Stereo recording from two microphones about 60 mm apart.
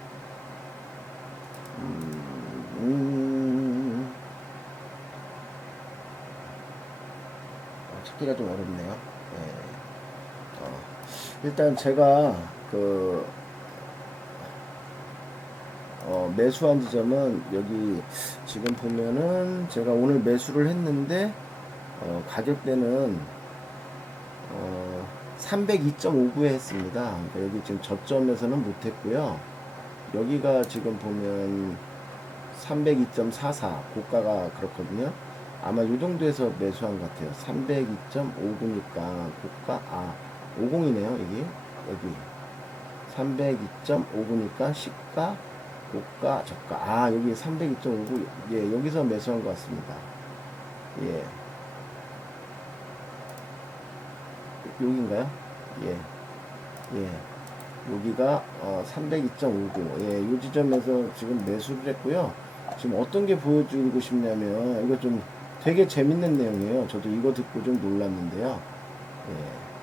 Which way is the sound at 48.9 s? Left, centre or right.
Centre.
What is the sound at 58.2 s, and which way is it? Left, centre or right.
Speech, centre.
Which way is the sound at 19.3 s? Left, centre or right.
Centre.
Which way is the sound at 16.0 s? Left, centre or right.
Centre.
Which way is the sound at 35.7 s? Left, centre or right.
Centre.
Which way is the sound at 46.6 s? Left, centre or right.
Centre.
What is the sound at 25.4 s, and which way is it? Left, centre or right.
Speech, centre.